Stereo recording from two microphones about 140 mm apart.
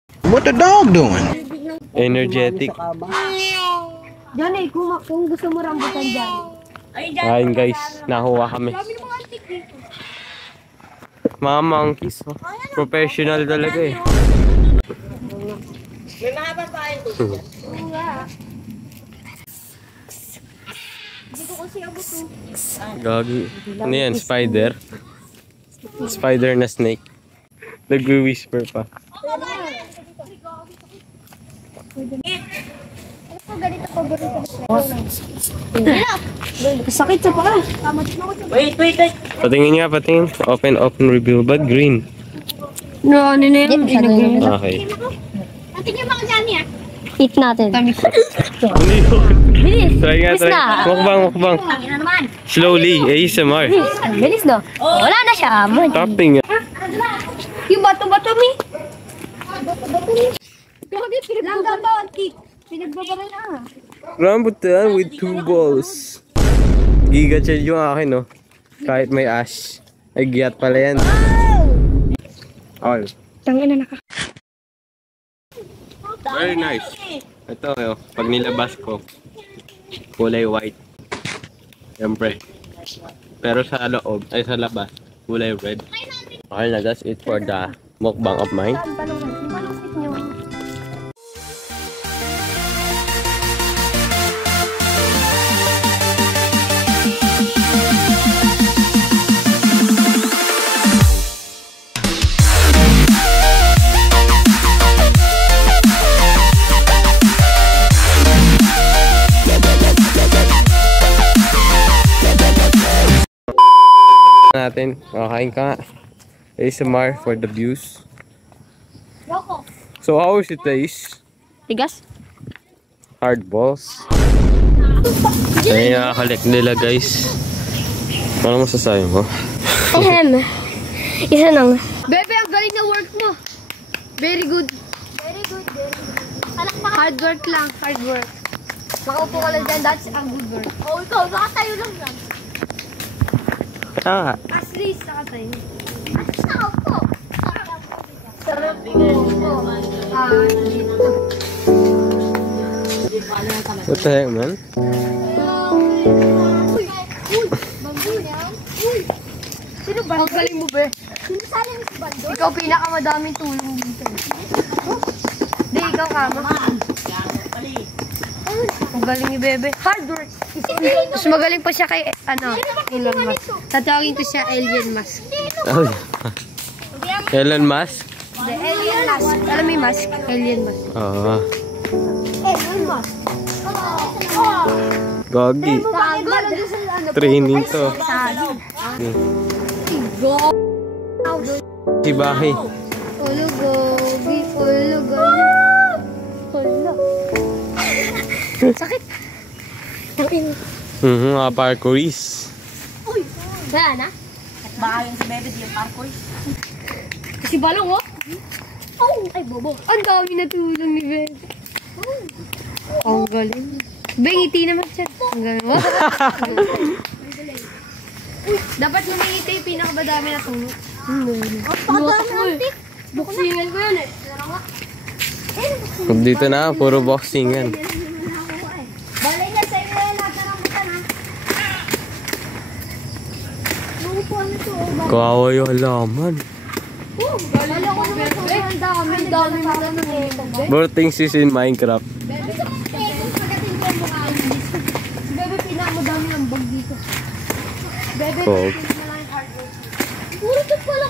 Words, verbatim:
What the dog doing? Energetic. Diyan eh, kung, kung gusto mo rambutan dyan. Ayun guys, nahuwa kami. Mga monkeys, oh. Professional talaga eh. May mahaba pa kayo to. Oo nga. Dito kasi abot to. Gagi. Ano yan? Spider? Spider na snake. Nag-whisper pa. Ano po ganito paborito ko? Sakit sa paa. Wait, wait, wait. Patingin nga, patingin. Open, open, reveal. But green. No, ano na yun? Okay. Patingin mo ako dyan niya. Eat natin. Bilis. Try nga, try. Mukbang, mukbang. Slowly. A S M R. Bilis no? Wala na siya. Topping. Yung bato-bato mi. Langgam ba ang kick? Pinagbabaran na. Rambutan with two balls. Giga charge yung akin, no? Kahit may ash. Ay, giyat pala yan. All. Tangin na naka. Very nice. Ito, yo, pag nilabas ko, kulay white. Siyempre. Pero sa loob, ay sa labas, kulay red. Okay na, that's it for the mukbang of mine. Natin. Kakain ka nga. A S M R for the views. So how is it taste? Tigas? Hard balls. Ay, nakakalik nila guys. Ano masasabi mo? Ahem. Isa nang. Bebe, ang galing na work mo. Very good. Very good. Very good. Hard work lang. Hard work. Makaupo ka lang dyan. That's a good work. Oh, ikaw. Nakatayo lang yan. Ah. At least nakatayo. At least nakaupo. Sarap po. Ah, what the heck, man? Uy! Uy! Banggunaw! Uy! Sino ba? Ang galing mo, be? Sino sali mo si Bando? Ikaw pinakamadaming tulong dito. Hindi, ikaw kama. Ang galing ni Bebe. Hard work. Mas magaling pa siya kay, ano, Elon Musk. Tatawagin ko siya Alien Musk. Elon Musk? The Alien Musk. Alam mo yung Musk? Alien Musk. Oo. Alien Musk. Gogi. Training to. Si Bahi. Ulugo. Ulugo. Sakit. Mhm, mga parkouris. Uy. Wala na? Baka yung si Bebe di yung parkouris. Si Balong, oh. Oh, ay bobo. Ang dami na tulong ni Bebe. Oh, ang galing. Bengiti naman siya. Ang galing mo. Dapat humingiti yung pinakamadami na tulong. Ang dami natin. Boxingan ko yan eh. Dito na, puro boxingan. Balay na sa iyo na narambutan ha. Lupuan na ito. Kawawa yung halaman. Oh, balay ko naman ito. Ang dami, ang dami na naman. More things is in Minecraft. Bebe, pagkating ko yung mukha dito. Bebe, pinakamodami ng bag dito. Bebe, pinakamodami ng hardware. Puro ito pala.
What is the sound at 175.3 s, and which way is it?
A child's voice, 5° left (ahead or behind).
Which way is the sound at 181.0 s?
Centre (ahead or behind).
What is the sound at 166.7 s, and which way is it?
Clip-clop, 20° right (ahead or behind).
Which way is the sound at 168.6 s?
10° right (ahead or behind).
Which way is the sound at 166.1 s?
Centre (ahead or behind).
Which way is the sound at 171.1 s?
Centre (ahead or behind).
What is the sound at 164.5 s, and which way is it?
Speech, 20° right (ahead or behind).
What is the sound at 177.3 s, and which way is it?
Speech, 10° left (ahead or behind).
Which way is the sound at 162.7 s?
15° left (ahead or behind).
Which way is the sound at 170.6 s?
15° left (ahead or behind).